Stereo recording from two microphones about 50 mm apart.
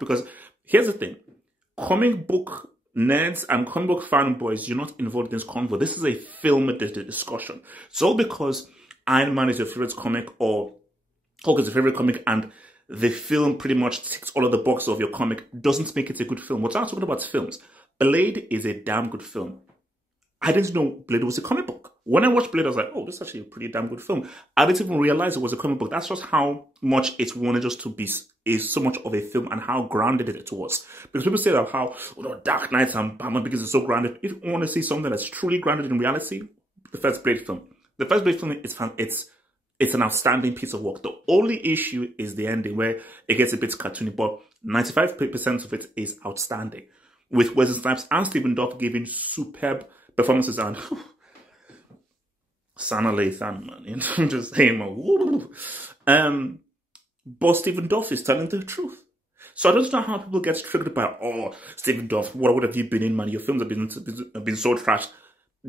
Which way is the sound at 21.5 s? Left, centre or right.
Right.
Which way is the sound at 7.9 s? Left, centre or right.
Centre.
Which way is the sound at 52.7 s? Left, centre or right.
Right.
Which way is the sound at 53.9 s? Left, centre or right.
Right.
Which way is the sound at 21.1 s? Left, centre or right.
Right.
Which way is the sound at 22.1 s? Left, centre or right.
Right.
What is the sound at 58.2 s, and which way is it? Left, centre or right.
Speech, right.